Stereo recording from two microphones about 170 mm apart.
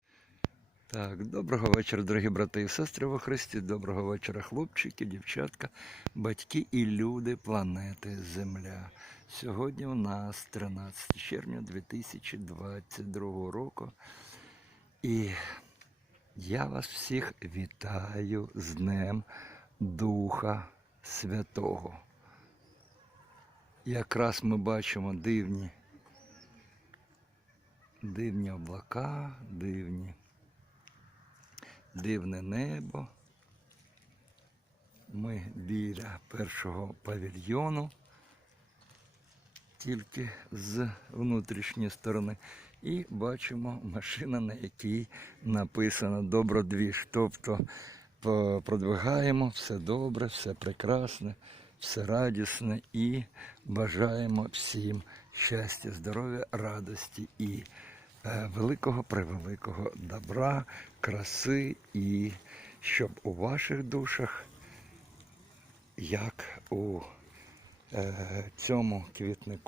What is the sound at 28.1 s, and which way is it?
Speech, centre (ahead or behind).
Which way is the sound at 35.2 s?
5° right (ahead or behind).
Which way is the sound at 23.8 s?
5° right (ahead or behind).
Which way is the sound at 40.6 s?
Centre (ahead or behind).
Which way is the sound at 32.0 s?
Centre (ahead or behind).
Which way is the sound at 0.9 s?
Centre (ahead or behind).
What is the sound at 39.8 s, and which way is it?
Speech, 15° right (ahead or behind).